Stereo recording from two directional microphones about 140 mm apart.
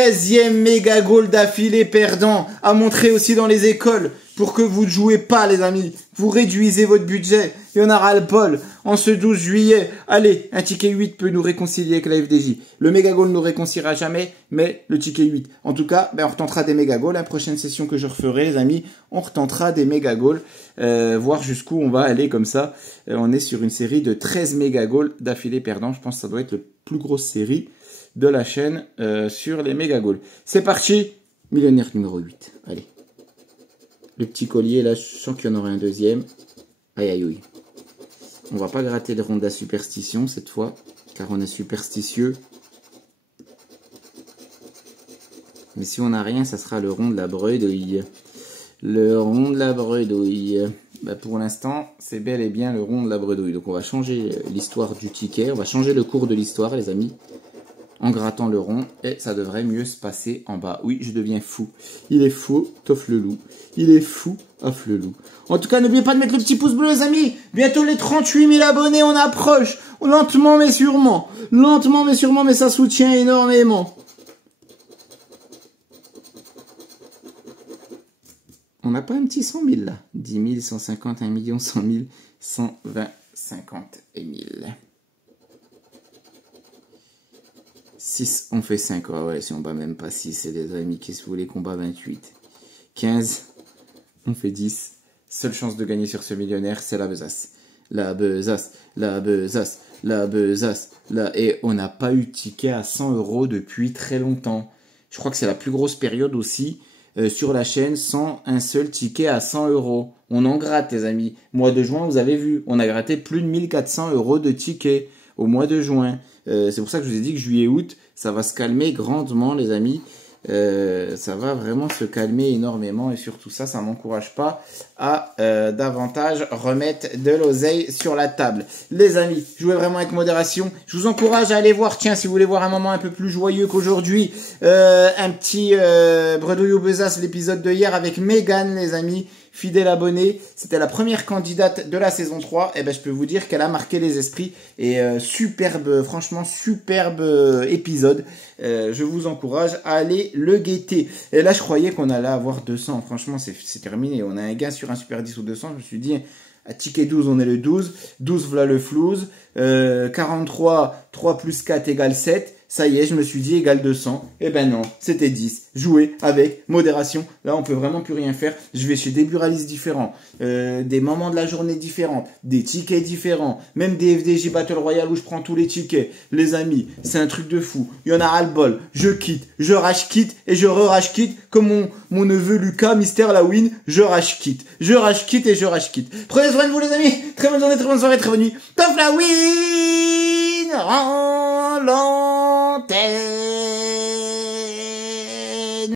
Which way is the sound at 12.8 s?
40° right (ahead or behind).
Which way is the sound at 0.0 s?
5° left (ahead or behind).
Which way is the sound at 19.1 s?
30° right (ahead or behind).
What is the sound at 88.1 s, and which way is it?
Speech, 25° right (ahead or behind).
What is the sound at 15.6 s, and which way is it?
Speech, 30° right (ahead or behind).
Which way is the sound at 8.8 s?
5° right (ahead or behind).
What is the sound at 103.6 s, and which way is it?
Speech, 10° left (ahead or behind).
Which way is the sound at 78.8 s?
25° right (ahead or behind).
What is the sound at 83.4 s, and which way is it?
Speech, 15° right (ahead or behind).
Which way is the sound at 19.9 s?
5° right (ahead or behind).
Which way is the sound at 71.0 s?
35° right (ahead or behind).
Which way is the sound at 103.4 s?
Centre (ahead or behind).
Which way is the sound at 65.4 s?
35° right (ahead or behind).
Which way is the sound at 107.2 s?
35° right (ahead or behind).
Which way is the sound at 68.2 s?
5° right (ahead or behind).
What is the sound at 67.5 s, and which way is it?
Speech, centre (ahead or behind).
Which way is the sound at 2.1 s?
20° right (ahead or behind).